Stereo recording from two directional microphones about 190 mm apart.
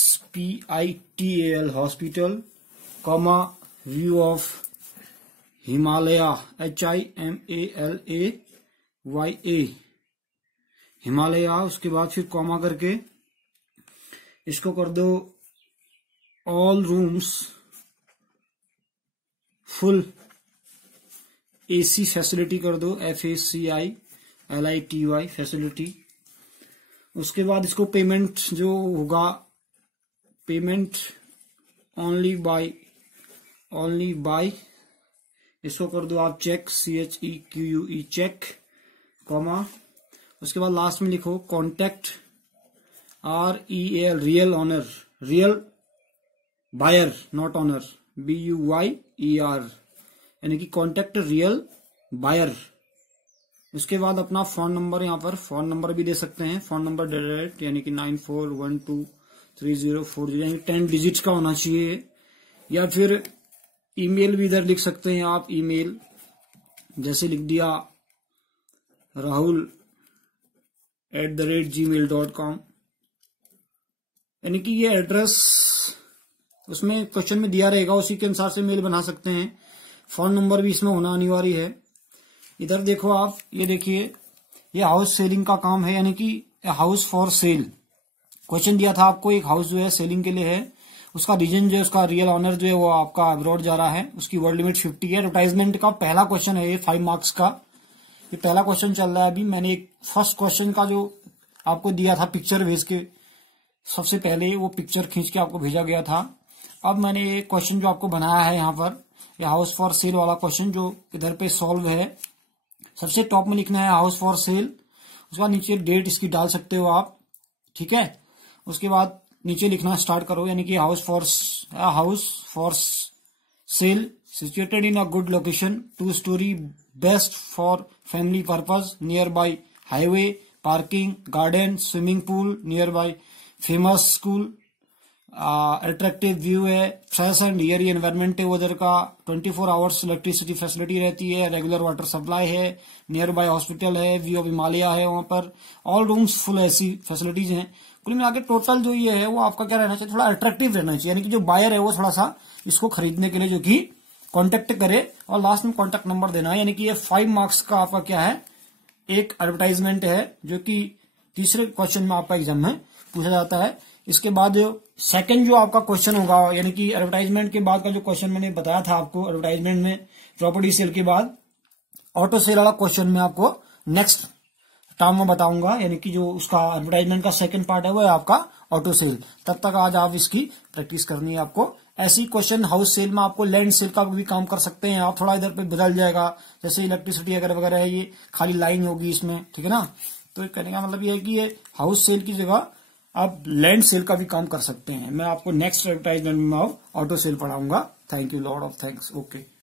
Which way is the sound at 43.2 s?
30° right (ahead or behind).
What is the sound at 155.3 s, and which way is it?
Speech, 25° right (ahead or behind).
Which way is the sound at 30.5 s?
30° right (ahead or behind).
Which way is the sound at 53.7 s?
30° right (ahead or behind).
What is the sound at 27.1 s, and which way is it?
Speech, 35° right (ahead or behind).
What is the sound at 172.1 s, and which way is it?
Speech, 25° right (ahead or behind).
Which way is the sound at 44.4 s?
30° right (ahead or behind).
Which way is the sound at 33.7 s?
30° right (ahead or behind).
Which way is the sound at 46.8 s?
35° right (ahead or behind).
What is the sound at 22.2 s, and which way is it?
Speech, 30° right (ahead or behind).